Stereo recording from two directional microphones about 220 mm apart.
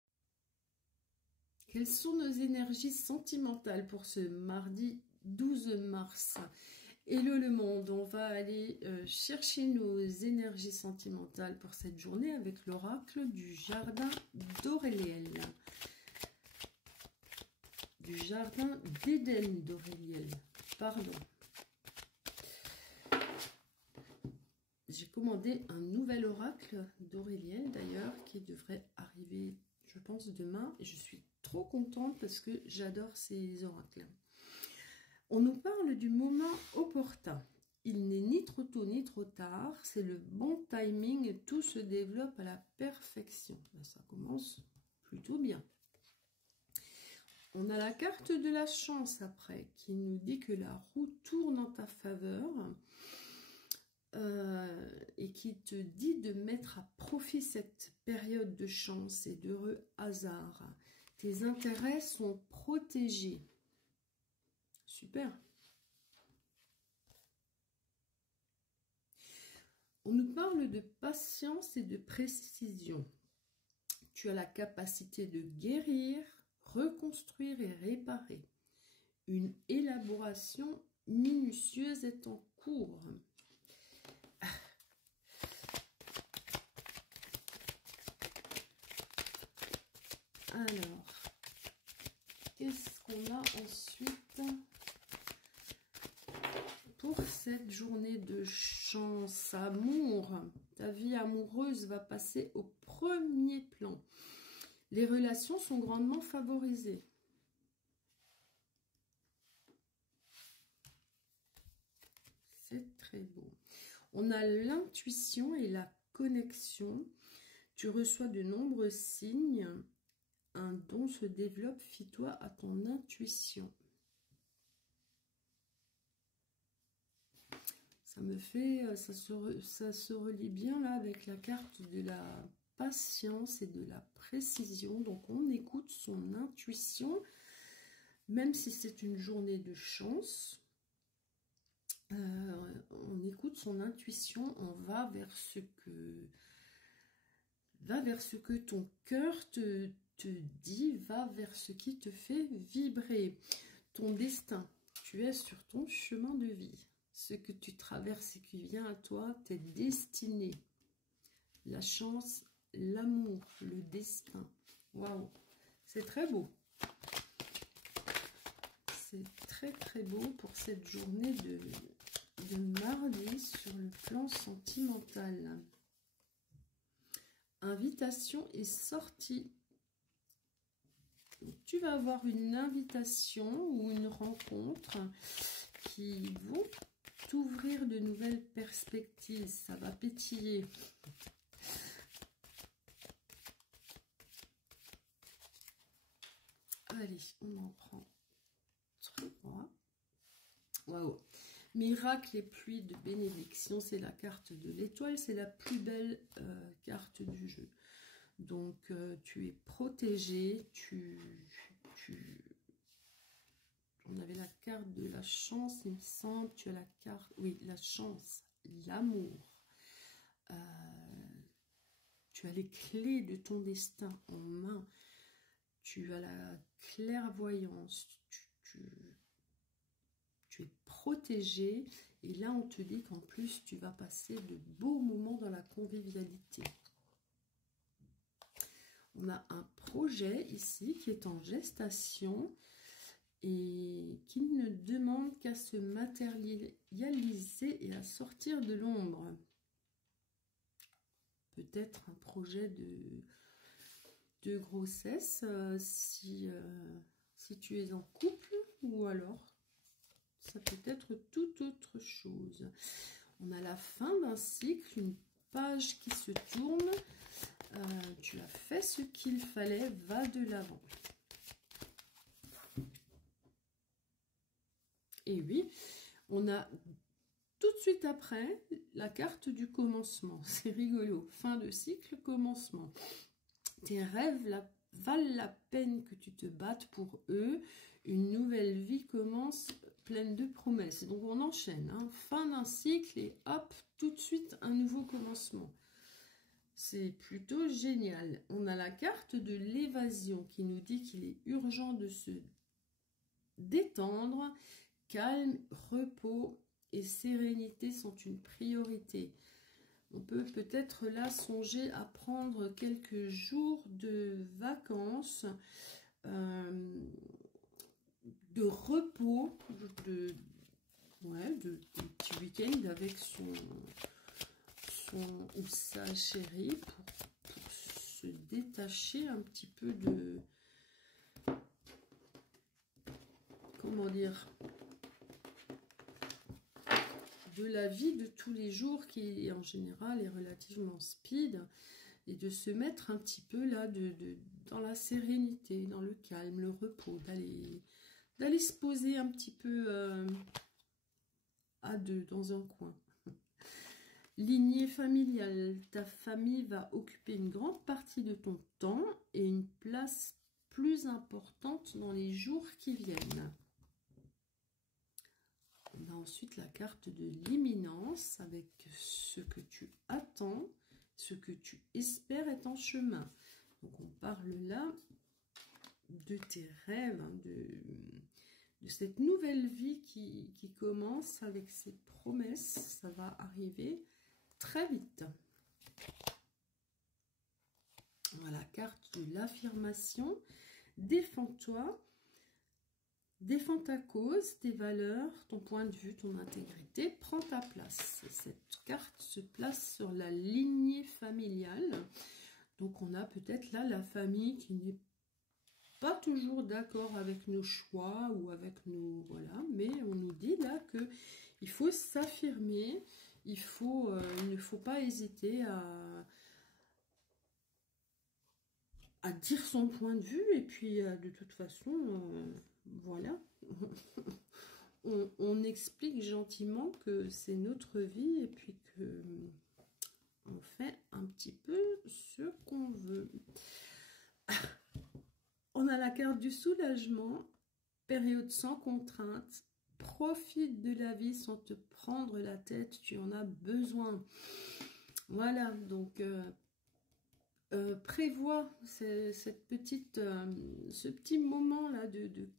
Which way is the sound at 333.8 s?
45° left (ahead or behind).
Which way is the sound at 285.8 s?
50° left (ahead or behind).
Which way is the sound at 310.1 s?
45° left (ahead or behind).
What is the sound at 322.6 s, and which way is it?
Speech, 45° left (ahead or behind).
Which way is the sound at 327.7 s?
45° left (ahead or behind).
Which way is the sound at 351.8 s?
50° left (ahead or behind).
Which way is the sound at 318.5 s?
50° left (ahead or behind).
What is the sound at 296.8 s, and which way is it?
Speech, 50° left (ahead or behind).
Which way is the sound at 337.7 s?
45° left (ahead or behind).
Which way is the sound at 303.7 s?
50° left (ahead or behind).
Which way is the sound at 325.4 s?
45° left (ahead or behind).